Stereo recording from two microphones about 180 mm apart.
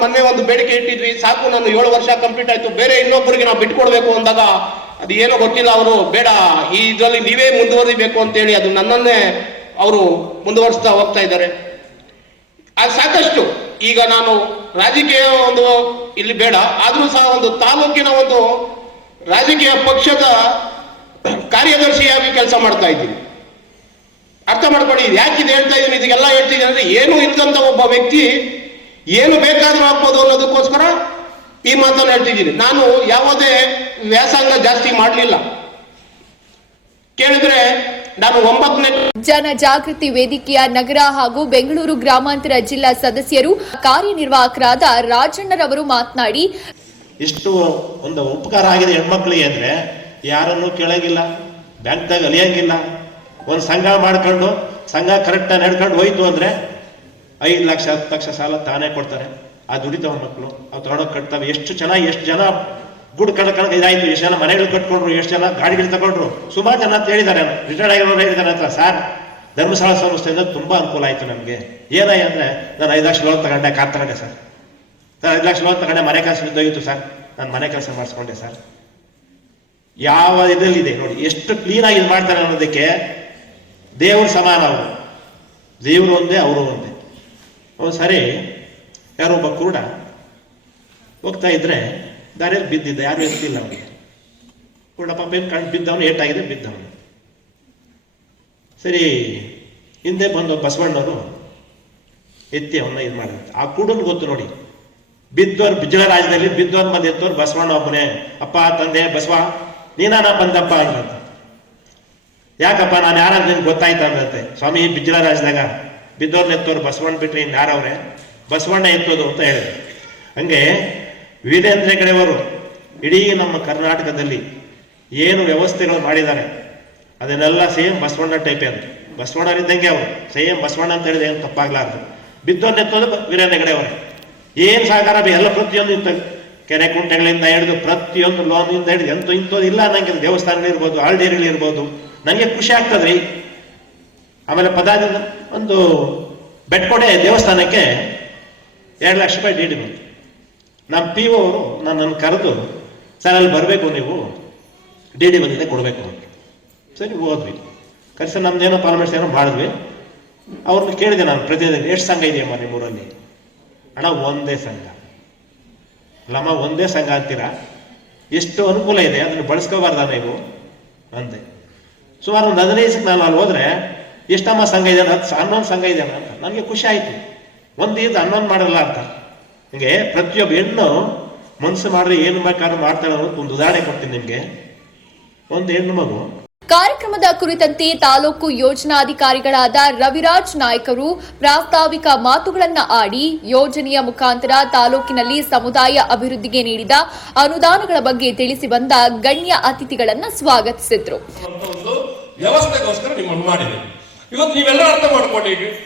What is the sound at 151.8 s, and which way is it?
A man's voice, 60° left (ahead or behind).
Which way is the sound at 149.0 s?
60° left (ahead or behind).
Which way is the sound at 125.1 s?
70° left (ahead or behind).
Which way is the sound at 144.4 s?
60° left (ahead or behind).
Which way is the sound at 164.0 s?
60° left (ahead or behind).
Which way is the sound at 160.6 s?
60° left (ahead or behind).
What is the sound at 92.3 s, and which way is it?
A man's voice, 65° left (ahead or behind).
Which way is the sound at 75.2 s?
55° left (ahead or behind).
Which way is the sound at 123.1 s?
65° left (ahead or behind).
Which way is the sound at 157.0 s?
60° left (ahead or behind).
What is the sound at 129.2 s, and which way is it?
A man's voice, 65° left (ahead or behind).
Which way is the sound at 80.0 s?
60° left (ahead or behind).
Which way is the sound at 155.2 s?
60° left (ahead or behind).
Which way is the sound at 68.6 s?
60° left (ahead or behind).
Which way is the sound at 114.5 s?
70° left (ahead or behind).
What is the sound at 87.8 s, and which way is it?
A man's voice, 60° left (ahead or behind).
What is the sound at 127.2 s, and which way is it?
A man's voice, 65° left (ahead or behind).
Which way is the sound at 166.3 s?
60° left (ahead or behind).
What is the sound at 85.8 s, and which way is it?
A man's voice, 60° left (ahead or behind).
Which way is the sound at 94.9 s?
65° left (ahead or behind).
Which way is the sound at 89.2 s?
60° left (ahead or behind).